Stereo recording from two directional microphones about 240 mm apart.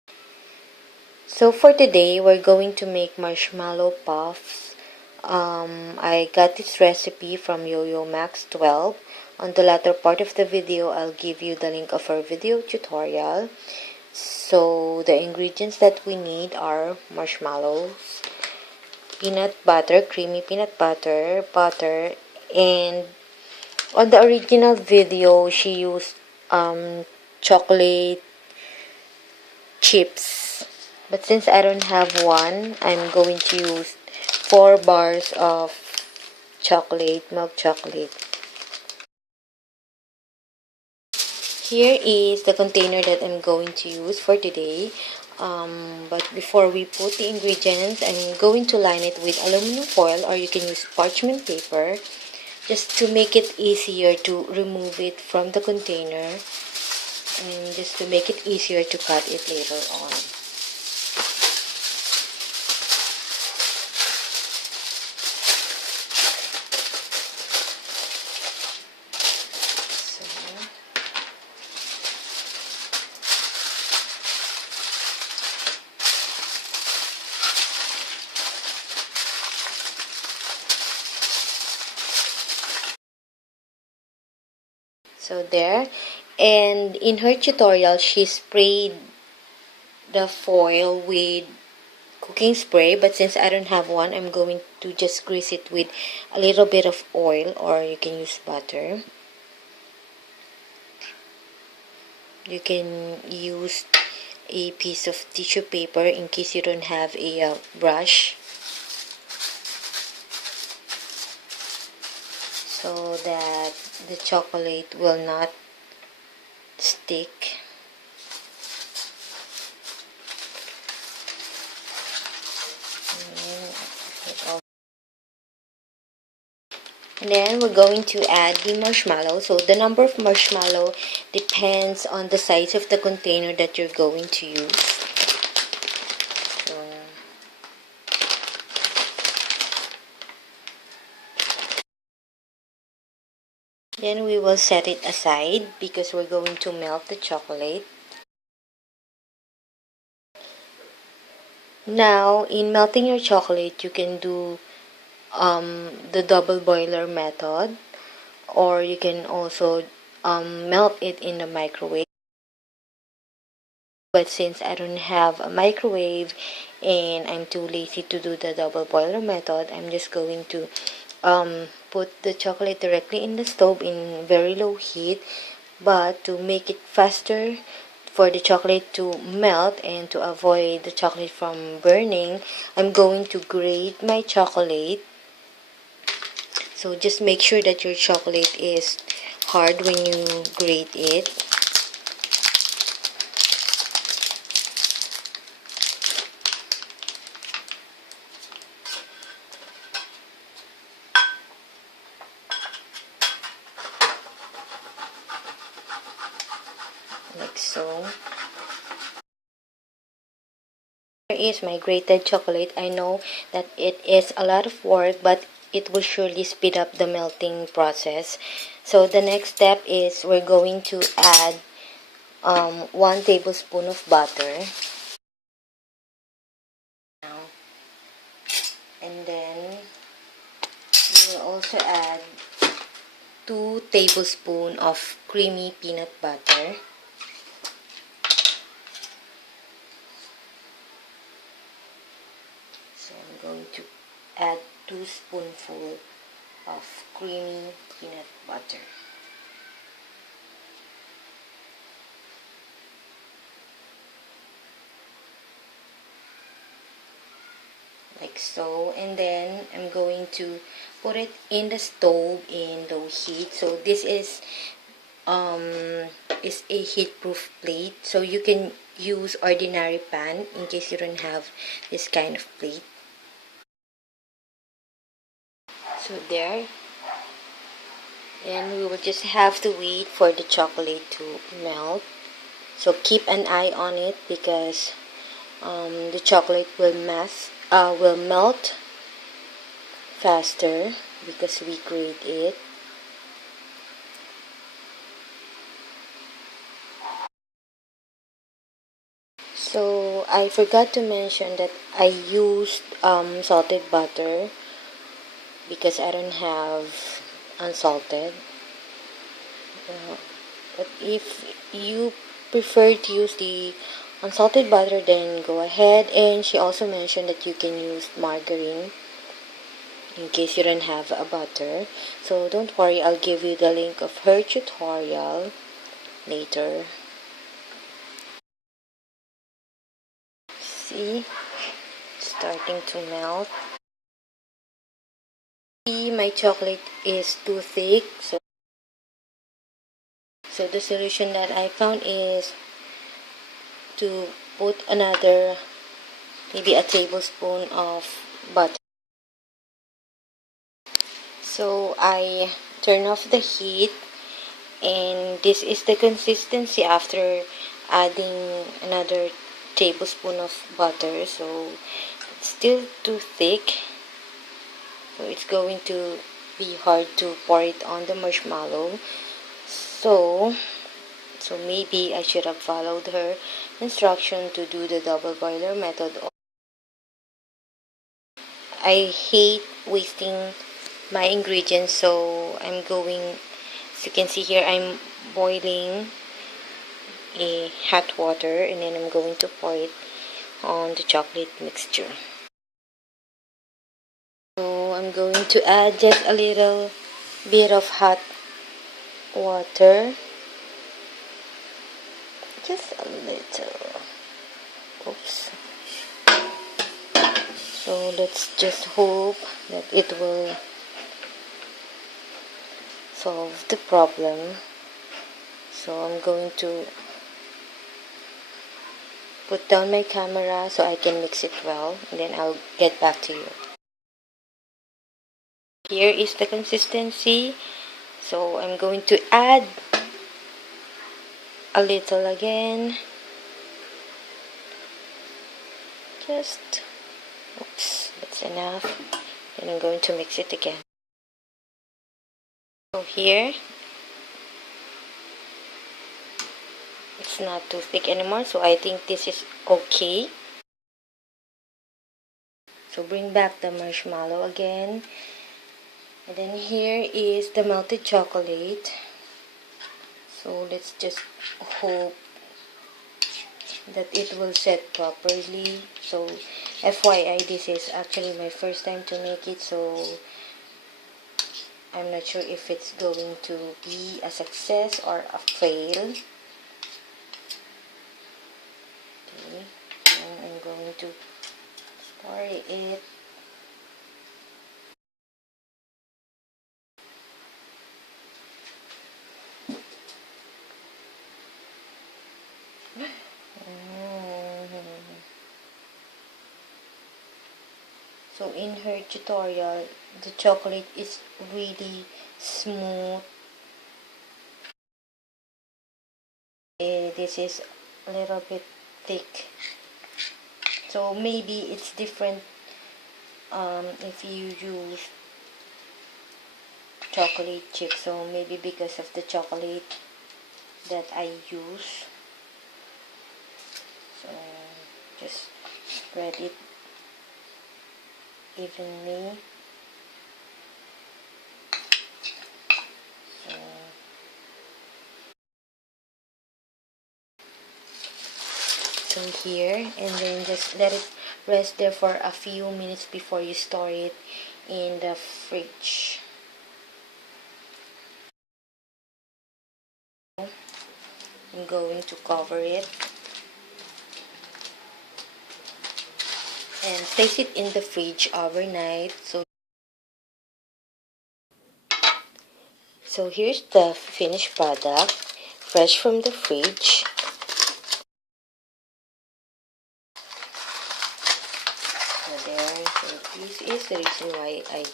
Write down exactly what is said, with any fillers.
So for today, we're going to make marshmallow puffs. Um, I got this recipe from Yo-Yo Max twelve. On the latter part of the video, I'll give you the link of our video tutorial. So the ingredients that we need are marshmallows, peanut butter, creamy peanut butter, butter, and on the original video, she used um, chocolate chips. But since I don't have one, I'm going to use four bars of chocolate, milk chocolate. Here is the container that I'm going to use for today. Um, but before we put the ingredients, I'm going to line it with aluminum foil, or you can use parchment paper, just to make it easier to remove it from the container and just to make it easier to cut it later on. So there, and in her tutorial, she sprayed the foil with cooking spray, but since I don't have one, I'm going to just grease it with a little bit of oil, or you can use butter. You can use a piece of tissue paper in case you don't have a uh, brush. So that the chocolate will not stick. And then we're going to add the marshmallow. So the number of marshmallow depends on the size of the container that you're going to use. Then we will set it aside because we're going to melt the chocolate. Now, in melting your chocolate, you can do um, the double boiler method, or you can also um, melt it in the microwave. But since I don't have a microwave and I'm too lazy to do the double boiler method, I'm just going to um, put the chocolate directly in the stove in very low heat. But to make it faster for the chocolate to melt and to avoid the chocolate from burning, I'm going to grate my chocolate. So just make sure that your chocolate is hard when you grate it. Like so. Here is my grated chocolate. I know that it is a lot of work, but it will surely speed up the melting process. So the next step is we're going to add um, one tablespoon of butter. And then we will also add two tablespoons of creamy peanut butter. So I'm going to add two spoonfuls of creamy peanut butter. Like so. And then I'm going to put it in the stove in low heat. So this is um is a heat-proof plate. So you can use ordinary pan in case you don't have this kind of plate. So there, and we will just have to wait for the chocolate to melt. So keep an eye on it because um, the chocolate will mass uh, will melt faster because we grate it. So I forgot to mention that I used um, salted butter because I don't have unsalted. Uh, but if you prefer to use the unsalted butter, then go ahead. And she also mentioned that you can use margarine in case you don't have a butter. So don't worry, I'll give you the link of her tutorial later. See, starting to melt. See, my chocolate is too thick, so so the solution that I found is to put another, maybe a tablespoon of butter. So I turn off the heat, and this is the consistency after adding another tablespoon of butter. So it's still too thick, so it's going to be hard to pour it on the marshmallow. So so maybe I should have followed her instruction to do the double boiler method. I hate wasting my ingredients, so I'm going, as you can see here, I'm boiling a hot water, and then I'm going to pour it on the chocolate mixture. So I'm going to add just a little bit of hot water, just a little. Oops. So let's just hope that it will solve the problem. So I'm going to put down my camera so I can mix it well, and then I'll get back to you. Here is the consistency. So I'm going to add a little again. Just, oops, that's enough. And I'm going to mix it again. So here, it's not too thick anymore, so I think this is okay. So bring back the marshmallow again. And then here is the melted chocolate. So let's just hope that it will set properly. So F Y I, this is actually my first time to make it, so I'm not sure if it's going to be a success or a fail. Okay, now I'm going to pour it. So in her tutorial, the chocolate is really smooth. Uh, this is a little bit thick. So maybe it's different um, if you use chocolate chips. So maybe because of the chocolate that I use. So just spread it evenly. So so here, and then just let it rest there for a few minutes before you store it in the fridge. I'm going to cover it and place it in the fridge overnight. So, so here's the finished product, fresh from the fridge. So there, so this is the reason why I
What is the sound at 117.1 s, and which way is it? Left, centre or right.
Speech, right.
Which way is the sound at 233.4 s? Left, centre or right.
Right.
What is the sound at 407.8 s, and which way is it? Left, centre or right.
Speech, centre.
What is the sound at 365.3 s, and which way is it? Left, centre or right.
Speech, centre.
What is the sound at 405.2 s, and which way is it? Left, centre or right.
Speech, centre.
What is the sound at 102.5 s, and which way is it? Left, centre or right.
Speech, right.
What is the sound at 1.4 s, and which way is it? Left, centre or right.
A woman's voice, centre.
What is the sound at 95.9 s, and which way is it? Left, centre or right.
Speech, right.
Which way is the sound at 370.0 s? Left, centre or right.
Centre.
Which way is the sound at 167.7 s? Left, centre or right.
Centre.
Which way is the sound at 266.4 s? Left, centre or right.
Right.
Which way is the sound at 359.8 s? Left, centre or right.
Centre.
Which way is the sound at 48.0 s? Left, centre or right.
Centre.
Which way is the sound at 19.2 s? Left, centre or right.
Centre.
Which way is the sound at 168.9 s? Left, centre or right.
Centre.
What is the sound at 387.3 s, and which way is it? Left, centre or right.
Speech, centre.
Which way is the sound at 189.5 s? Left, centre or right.
Right.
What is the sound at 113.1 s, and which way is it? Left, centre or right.
Speech, right.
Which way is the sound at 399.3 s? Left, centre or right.
Centre.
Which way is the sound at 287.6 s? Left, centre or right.
Centre.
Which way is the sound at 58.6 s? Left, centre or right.
Right.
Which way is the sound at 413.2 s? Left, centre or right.
Centre.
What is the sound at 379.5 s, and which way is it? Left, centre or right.
Speech, centre.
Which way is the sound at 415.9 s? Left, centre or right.
Centre.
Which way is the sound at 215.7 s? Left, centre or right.
Centre.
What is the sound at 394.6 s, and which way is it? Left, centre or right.
Speech, centre.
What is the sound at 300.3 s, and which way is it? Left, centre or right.
Speech, centre.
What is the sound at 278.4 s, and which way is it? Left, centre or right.
Speech, centre.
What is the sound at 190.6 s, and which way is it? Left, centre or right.
Speech, right.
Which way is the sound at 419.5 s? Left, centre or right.
Centre.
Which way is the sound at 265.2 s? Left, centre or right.
Right.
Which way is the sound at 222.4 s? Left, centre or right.
Centre.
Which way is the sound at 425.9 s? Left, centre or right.
Centre.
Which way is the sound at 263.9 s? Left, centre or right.
Right.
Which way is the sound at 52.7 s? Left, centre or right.
Right.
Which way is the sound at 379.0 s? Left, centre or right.
Right.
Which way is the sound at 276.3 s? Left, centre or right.
Centre.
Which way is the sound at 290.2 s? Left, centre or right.
Centre.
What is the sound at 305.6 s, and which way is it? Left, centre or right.
Speech, centre.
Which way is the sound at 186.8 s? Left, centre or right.
Right.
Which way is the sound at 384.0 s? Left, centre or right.
Centre.